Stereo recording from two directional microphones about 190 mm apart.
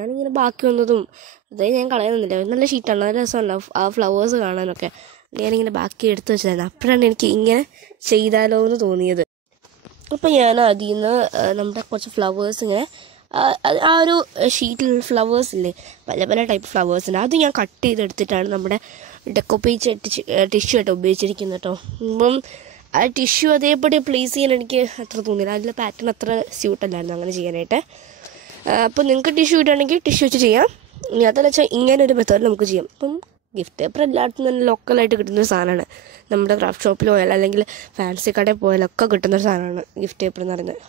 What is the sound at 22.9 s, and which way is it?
A woman's voice, 45° right (ahead or behind).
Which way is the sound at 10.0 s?
35° right (ahead or behind).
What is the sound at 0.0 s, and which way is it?
Speech, 40° right (ahead or behind).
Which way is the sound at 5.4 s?
60° right (ahead or behind).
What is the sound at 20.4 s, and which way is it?
Speech, 40° right (ahead or behind).